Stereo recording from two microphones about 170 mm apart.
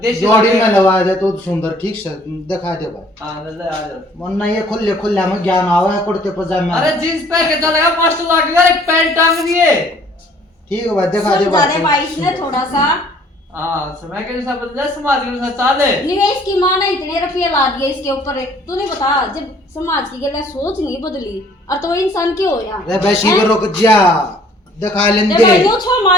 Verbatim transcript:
जोड़ी में लगा दे तो सुंदर ठीक से दिखा दे भाई। हां ले आ जा वरना ये खुले खुले में ज्ञान आवा है कुर्ते पजामे। अरे जींस पहन के चलेगा पाँच लाख यार, एक पैंट टांग दिए। ठीक है भाई दिखा दे भाई। अरे भाई इसने थोड़ा सा हां समय के हिसाब से समाज के अनुसार चाले। निवेश की मां ने इतने रुपए ला दिए इसके ऊपर, तू नहीं बता जब समाज की गला सोच नहीं बदली और तो इंसान क्यों होया। अरे भाई शिवर रुक जा दिखा लेंगे।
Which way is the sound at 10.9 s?
5° left (ahead or behind).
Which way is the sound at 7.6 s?
15° right (ahead or behind).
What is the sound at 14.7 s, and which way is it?
A woman's voice, 15° right (ahead or behind).